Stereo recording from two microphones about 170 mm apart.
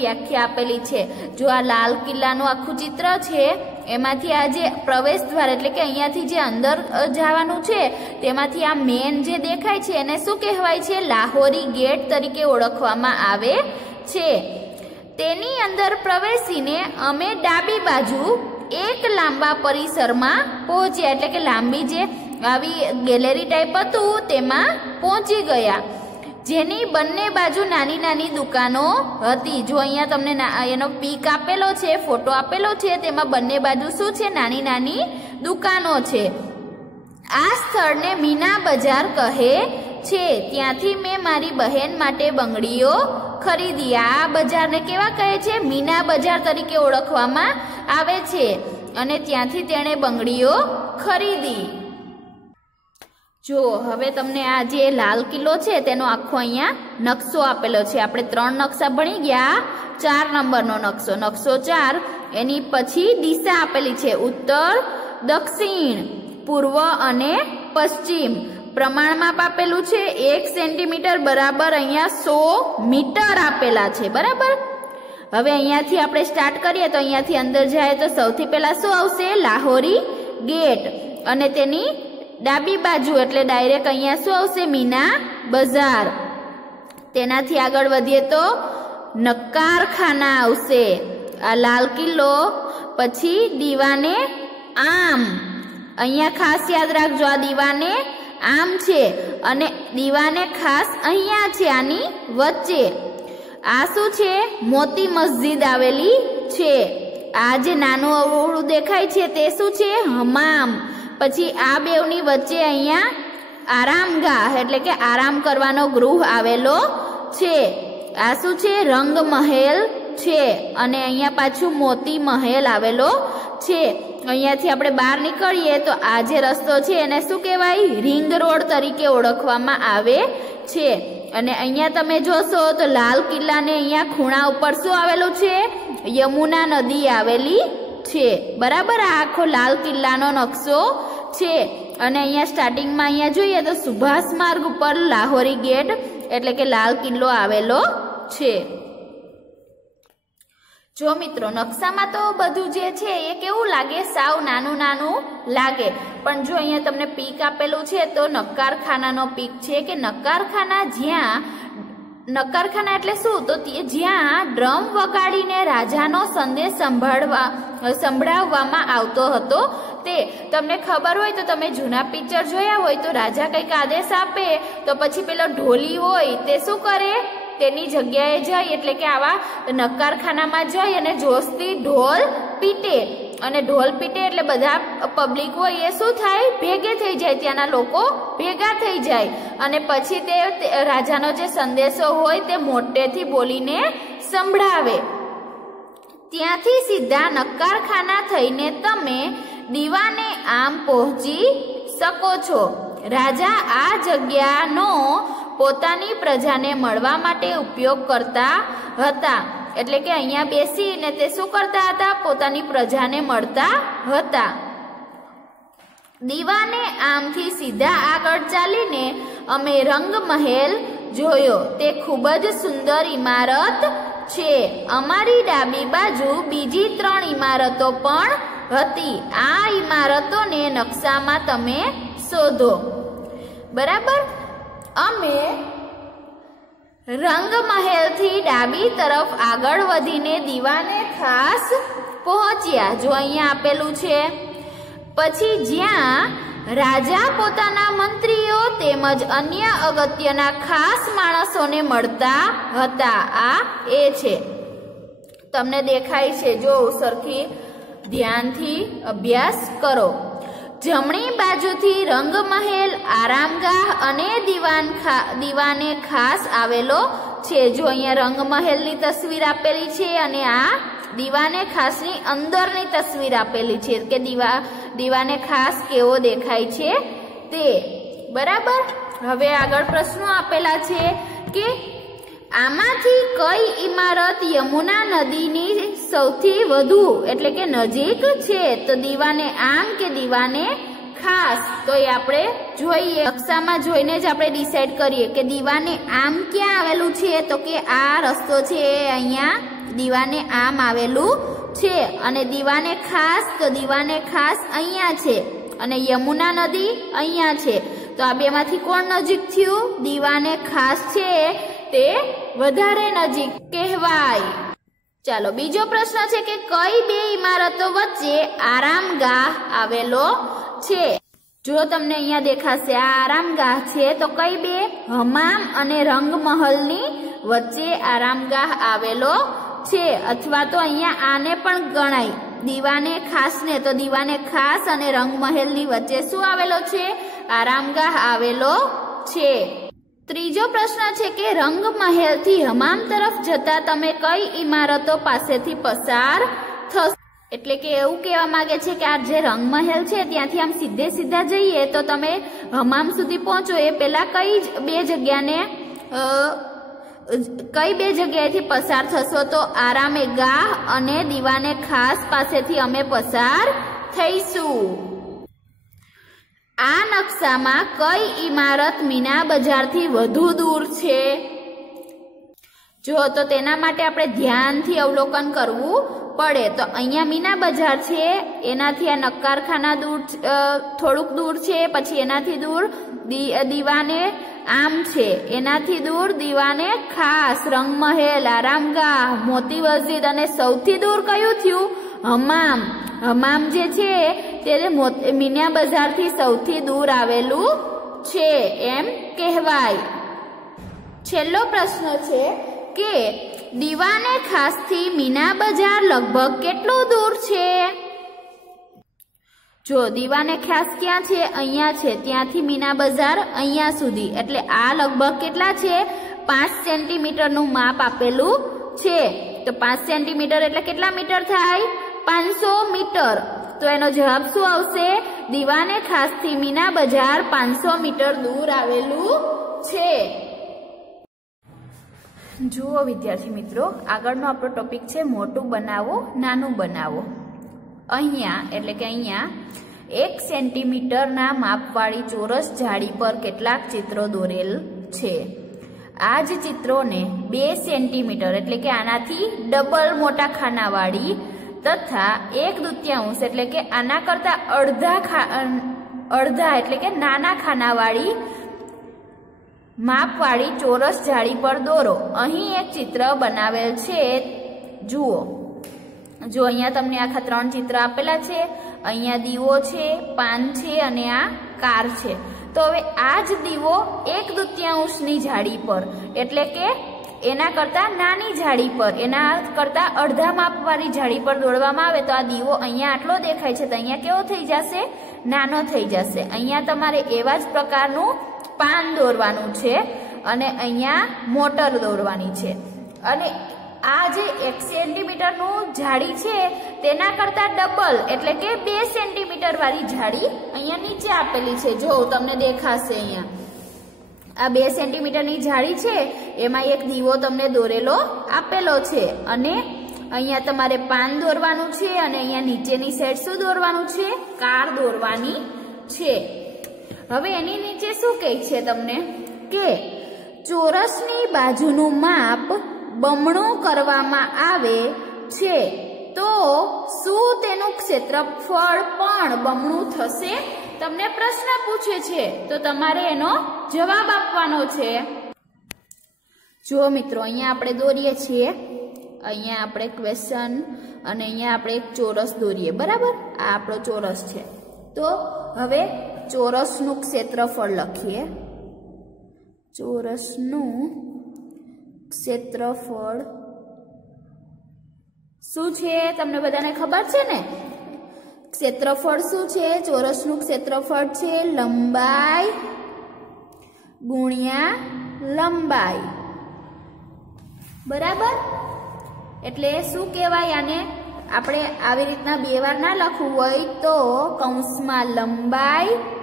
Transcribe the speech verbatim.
વ્યાખ્યા આપેલી છે। જો આ લાલ કિલ્લાનું આખું ચિત્ર છે એમાંથી આ જે પ્રવેશ દ્વાર એટલે કે અહીંયાથી જે અંદર જવાનું છે તેમાંથી આ મેન જે દેખાય છે એને શું કહેવાય છે? લાહોરી ગેટ તરીકે ઓળખવામાં આવે છે। તેની અંદર પ્રવેશીને અમે ડાબી બાજુ એક લાંબા પરિસરમાં પહોંચ્યા એટલે કે લાંબી જે આવી ગેલેરી ટાઈપ હતું તેમાં પહોંચી ગયા, જેની બંને બાજુ નાની નાની દુકાનો હતી। જો અહીંયા તમને એનો પીક આપેલો છે, ફોટો આપેલો છે, તેમાં બંને બાજુ શું છે? નાની નાની દુકાનો છે। આ સ્થળને મીના બજાર કહે છે। ત્યાંથી મેં મારી બહેન માટે બંગડીઓ ખરીદી। આ બજારને કેવા કહે છે? મીના બજાર તરીકે ઓળખવામાં આવે છે અને ત્યાંથી તેણે બંગડીઓ ખરીદી। જો હવે તમને આ જે લાલ કિલ્લો છે તેનો આખો અહીંયા નકશો આપેલો છે। આપણે ત્રણ નકશા ભણી ગયા, ચાર નંબરનો નકશો, નકશો ચાર, એની પછી દિશા આપેલી છે ઉત્તર, દક્ષિણ, પૂર્વ અને પશ્ચિમ। પ્રમાણમાં આપેલું છે એક સેન્ટીમીટર બરાબર અહીંયા સો મીટર આપેલા છે, બરાબર। હવે અહીંયાથી આપણે સ્ટાર્ટ કરીએ તો અહીંયાથી અંદર જાય તો સૌથી પહેલા શું આવશે? લાહોરી ગેટ અને તેની ડાબી બાજુ એટલે ડાયરેક્ટ અહીંયા શું આવશે? મીના બજાર। તેનાથી આગળ વધીએ તો નક્કારખાના આવશે, આ લાલ કિલ્લો, પછી દીવાને આમ, અહીંયા ખાસ યાદ રાખજો આ દીવાને આમ છે અને દીવાને ખાસ અહીંયા છે આની વચ્ચે। આ શું છે? મોતી મસ્જિદ આવેલી છે। આ જે નાનું અવળું દેખાય છે તે શું છે? હમામ। પછી આ બેવની વચ્ચે અહીંયા આરામગાહ એટલે કે આરામ કરવાનો ગૃહ આવેલો છે। આ શું છે? રંગ મહેલ છે અને અહીંયા પાછું મોતી મહેલ આવેલો છે। અહીંયાથી આપણે બહાર નીકળીએ તો આ જે રસ્તો છે એને શું કહેવાય? રિંગ રોડ તરીકે ઓળખવામાં આવે છે। અને અહીંયા તમે જોશો તો લાલ કિલ્લાને અહીંયા ખૂણા ઉપર શું આવેલું છે? યમુના નદી આવેલી છે, બરાબર। આ આખો લાલ કિલ્લાનો નકશો છે અને અહીંયા સ્ટાર્ટિંગમાં અહીંયા જોઈએ તો સુભાષ માર્ગ ઉપર લાહોરી ગેટ એટલે કે લાલ કિલ્લો આવેલો છે। જો મિત્રો નકશામાં તો બધું જે છે એ કેવું લાગે? સાવ નાનું નાનું લાગે, પણ જો અહીંયા તમને પીક આપેલું છે તો નક્કારખાનાનો પીક છે કે નક્કારખાના જ્યાં નક્કારખાના એટલે શું? તો જ્યાં ડ્રમ વગાડીને રાજાનો સંદેશ સંભાળવા સંભળાવવામાં આવતો હતો તે। તમને ખબર હોય તો તમે જૂના પિક્ચર જોયા હોય તો રાજા કંઈક આદેશ આપે તો પછી પેલો ઢોલી હોય તે શું કરે? તેની જગ્યાએ જઈ એટલે કે આવા નક્કારખાનામાં જઈ અને જોશથી ઢોલ પીટે અને ઢોલ પીટે એટલે બધા પબ્લિક હોય એ શું થાય? ભેગે થઈ જાય, ત્યાંના લોકો ભેગા થઈ જાય અને પછી તે રાજાનો જે સંદેશો હોય તે મોટેથી બોલીને સંભળાવે। ત્યાંથી સીધા નક્કારખાના થઈને તમે દીવાને આમ પહોંચી શકો છો। રાજા આ જગ્યાનો પોતાની પ્રજાને મળવા માટે ઉપયોગ કરતા હતા એટલે કે અહીંયા બેસીને તે શું કરતા હતા? પોતાની પ્રજાને મળતા હતા। દીવાને આમથી સીધા આગળ ચાલીને અમે રંગ મહેલ જોયો। તે ખૂબ જ સુંદર ઇમારત છે। અમારી ડાબી બાજુ બીજી ત્રણ ઇમારતો પણ હતી। આ ઇમારતોને નકશામાં તમે શોધો, બરાબર। અમે રંગ મહેલથી ડાબી તરફ આગળ વધીને દીવાને ખાસ પહોંચ્યા, જો અહીંયા આપેલું છે। પછી જ્યાં રાજા પોતાના મંત્રીઓ તેમજ અન્ય અગત્યના ખાસ માણસોને મળતા હતા, આ એ છે, તમને દેખાય છે, જો સરખી ધ્યાનથી અભ્યાસ કરો। જમણી બાજુથી રંગ મહેલ, આરામગાહ અને દીવાન દીવાને ખાસ આવેલો છે। જો અહીંયા રંગ મહેલની તસવીર આપેલી છે અને આ દીવાને ખાસની અંદરની તસવીર આપેલી છે કે દીવા દીવાને ખાસ કેવો દેખાય છે તે, બરાબર। હવે આગળ પ્રશ્નો આપેલા છે કે આમાંથી કઈ ઇમારત યમુના નદીની સૌથી વધુ એટલે કે નજીક છે? તો દીવાને આમ કે દીવાને ખાસ તો એ આપણે જોઈએ, નકશામાં જોઈને જ આપણે ડિસાઈડ કરીએ કે દીવાને આમ ક્યાં આવેલું છે, તો કે આ રસ્તો છે અહીંયા દીવાને આમ આવેલું છે, અને દીવાને ખાસ તો દીવાને ખાસ અહીંયા છે, અને યમુના નદી અહીંયા છે. તો આ બેમાંથી કોણ નજીક થયું? દીવાને ખાસ છે તે વધારે નજીક કહેવાય. ચાલો બીજો પ્રશ્ન છે કે કઈ બે ઇમારતો વચ્ચે આરામગાહ આવેલો છે? જો તમને અહીંયા દેખાશે આ આરામગાહ છે, તો કઈ બે? હમામ અને રંગમહલની વચ્ચે આરામગાહ આવેલો છે, અથવા તો અહીંયા આને પણ ગણાય દીવાને ખાસ ને, તો દીવાને ખાસ અને રંગમહેલની વચ્ચે શું આવેલો છે? આરામગાહ આવેલો છે. ત્રીજો પ્રશ્ન છે કે રંગમહેલ થી હમામ તરફ જતા તમે કઈ ઇમારતો પાસેથી પસાર થશો? એટલે કે એવું કહેવા માંગે છે કે આ જે રંગમહેલ છે ત્યાંથી આમ સીધે સીધા જઈએ તો તમે હમામ સુધી પહોંચો એ પેલા કઈ બે જગ્યાને કઈ બે જગ્યાએથી પસાર થશો? તો આરામે ગાહ અને દીવાને ખાસ પાસેથી અમે પસાર થઈશું. આ નકશામાં કઈ ઇમારત મીના બજારથી વધુ દૂર છે? જો તો તેના માટે આપણે ધ્યાનથી અવલોકન કરવું પડે. તો અહીંયા મીના બજાર છે, એનાથી આ નક્કારખાના દૂર થોડુંક દૂર છે, પછી એનાથી દૂર દીવાને આમ છે, એનાથી દૂર દીવાને ખાસ, રંગમહેલ, આરામગાહ, મોતી મસ્જિદ, અને સૌથી દૂર કયું થયું? હમામ. હમામ જે છે તે મીના બજારથી સૌથી દૂર આવેલું છે એમ કહેવાય. છેલ્લો પ્રશ્ન છે કે દીવાને ખાસથી મીના બજાર લગભગ કેટલું દૂર છે? જો દીવાને ખાસ ક્યાં છે? અહીંયા છે, ત્યાંથી મીના બજાર અહીંયા સુધી, એટલે આ લગભગ કેટલા છે? પાંચ સેન્ટીમીટર નું માપ આપેલું છે. તો પાંચ સેન્ટીમીટર એટલે કેટલા મીટર થાય? પાંચસો મીટર. તો એનો જવાબ શું આવશે? દીવાને ખાસથી મીના બજાર પાંચસો મીટર દૂર આવેલું છે. જુઓ વિદ્યાર્થી મિત્રો, આગળનો આપણો ટોપિક છે મોટું બનાવો નાનું બનાવો. અહીંયા એટલે કે અહીંયા એક સેન્ટીમીટરના માપવાળી ચોરસ જાળી પર કેટલાક ચિત્રો દોરેલ છે. આ જ ચિત્રોને બે સેન્ટીમીટર એટલે કે આનાથી ડબલ મોટા ખાનાવાળી તથા એક દૂતીયાંશ એટલે કે આના કરતા અડધા અડધા એટલે કે નાના ખાનાવાળી માપવાળી ચોરસ જાળી પર દોરો. અહીં એક ચિત્ર બનાવેલ છે. જુઓ, જો અહીંયા તમને આખા ત્રણ ચિત્ર આપેલા છે. અહીંયા દીવો છે, પાન છે અને આ કાર છે. તો હવે આ જ દીવો એક દૂતીયાંશની જાળી પર એટલે કે એના કરતા નાની જાળી પર, એના કરતા અડધા માપવાળી જાળી પર દોડવામાં આવે તો આ દીવો અહીંયા આટલો દેખાય છે, તો અહીંયા કેવો થઈ જશે? નાનો થઈ જશે. અહીંયા તમારે એવા જ પ્રકારનું પાન દોરવાનું છે અને અહીંયા મોટર દોરવાની છે. અને આ જે એક સેન્ટીમીટરનું જાળી છે તેના કરતા ડબલ એટલે કે બે સેન્ટીમીટર વાળી જાળી અહીંયા નીચે આપેલી છે. જો તમને દેખાશે અહીંયા આ બે સેન્ટીમીટરની જાળી છે, એમાં એક દીવો તમને દોરેલો આપેલો છે અને અહીંયા તમારે પાન દોરવાનું છે અને અહીંયા નીચેની સાઈડ શું દોરવાનું છે? કાર દોરવાની છે. હવે એની નીચે શું કહે છે તમને કે ચોરસની બાજુનું માપ બમણું કરવામાં આવે છે તો શું તેનું ક્ષેત્રફળ પણ બમણું થશે? તમને પ્રશ્ન પૂછે છે તો તમારે એનો જવાબ આપવાનો છે. જો મિત્રો, અહીંયા આપણે દોરીએ છીએ, અહીંયા આપણે ક્વેશ્ચન અને અહીંયા આપણે એક ચોરસ દોરીએ, બરાબર? આ આપણો ચોરસ છે. તો હવે ચોરસનું ક્ષેત્રફળ લખીએ. ચોરસનું ક્ષેત્રફળ શું છે તમને બધાને ખબર છે ને? ક્ષેત્રફળ શું છે? ચોરસનું ક્ષેત્રફળ છે લંબાઈ ગુણ્યા લંબાઈ, બરાબર? એટલે શું કહેવાય આને? આપણે આવી રીતના બે વાર ના લખવું હોય તો કૌંસમાં લંબાઈ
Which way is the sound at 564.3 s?
15° right (ahead or behind).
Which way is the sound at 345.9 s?
Centre (ahead or behind).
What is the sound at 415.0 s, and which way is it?
A woman's voice, 5° left (ahead or behind).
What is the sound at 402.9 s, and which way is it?
A woman's voice, 5° left (ahead or behind).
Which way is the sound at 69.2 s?
5° right (ahead or behind).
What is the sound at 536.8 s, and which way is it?
A woman's voice, 15° right (ahead or behind).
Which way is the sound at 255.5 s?
Centre (ahead or behind).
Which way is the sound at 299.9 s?
Centre (ahead or behind).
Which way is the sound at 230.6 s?
5° right (ahead or behind).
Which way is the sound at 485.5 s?
10° right (ahead or behind).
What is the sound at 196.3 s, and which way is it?
A woman's voice, centre (ahead or behind).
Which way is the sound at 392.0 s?
10° left (ahead or behind).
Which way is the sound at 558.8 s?
25° right (ahead or behind).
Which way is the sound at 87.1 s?
Centre (ahead or behind).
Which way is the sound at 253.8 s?
Centre (ahead or behind).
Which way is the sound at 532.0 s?
Centre (ahead or behind).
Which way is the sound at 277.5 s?
10° left (ahead or behind).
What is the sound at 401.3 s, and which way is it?
A woman's voice, centre (ahead or behind).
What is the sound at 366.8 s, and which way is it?
A woman's voice, centre (ahead or behind).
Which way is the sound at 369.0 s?
Centre (ahead or behind).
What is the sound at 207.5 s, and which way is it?
A woman's voice, centre (ahead or behind).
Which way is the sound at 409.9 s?
5° left (ahead or behind).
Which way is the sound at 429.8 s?
10° left (ahead or behind).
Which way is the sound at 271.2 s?
5° left (ahead or behind).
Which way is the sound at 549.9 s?
15° right (ahead or behind).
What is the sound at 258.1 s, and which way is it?
Music, centre (ahead or behind).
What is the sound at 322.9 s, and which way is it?
A woman's voice, 10° left (ahead or behind).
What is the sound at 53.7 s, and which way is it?
A woman's voice, centre (ahead or behind).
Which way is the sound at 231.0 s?
5° right (ahead or behind).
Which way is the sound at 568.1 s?
10° right (ahead or behind).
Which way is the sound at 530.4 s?
Centre (ahead or behind).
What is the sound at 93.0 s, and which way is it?
A woman's voice, centre (ahead or behind).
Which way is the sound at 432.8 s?
10° right (ahead or behind).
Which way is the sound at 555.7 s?
10° right (ahead or behind).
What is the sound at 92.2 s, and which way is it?
Music, centre (ahead or behind).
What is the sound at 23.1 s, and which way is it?
A woman's voice, centre (ahead or behind).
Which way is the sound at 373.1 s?
Centre (ahead or behind).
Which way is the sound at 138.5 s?
Centre (ahead or behind).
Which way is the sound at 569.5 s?
10° right (ahead or behind).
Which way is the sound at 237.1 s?
Centre (ahead or behind).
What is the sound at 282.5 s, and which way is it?
A woman's voice, 5° left (ahead or behind).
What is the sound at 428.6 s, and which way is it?
A woman's voice, 30° left (ahead or behind).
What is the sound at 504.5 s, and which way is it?
A woman's voice, 15° right (ahead or behind).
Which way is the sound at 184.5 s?
Centre (ahead or behind).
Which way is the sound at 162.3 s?
Centre (ahead or behind).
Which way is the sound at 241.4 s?
Centre (ahead or behind).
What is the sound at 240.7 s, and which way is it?
A woman's voice, 15° left (ahead or behind).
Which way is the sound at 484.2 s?
10° right (ahead or behind).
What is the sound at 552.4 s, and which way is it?
A woman's voice, 20° right (ahead or behind).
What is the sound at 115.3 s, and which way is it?
A woman's voice, centre (ahead or behind).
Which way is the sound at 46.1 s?
Centre (ahead or behind).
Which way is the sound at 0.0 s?
10° right (ahead or behind).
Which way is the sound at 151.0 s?
5° right (ahead or behind).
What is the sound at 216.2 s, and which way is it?
A woman's voice, centre (ahead or behind).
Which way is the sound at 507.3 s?
15° right (ahead or behind).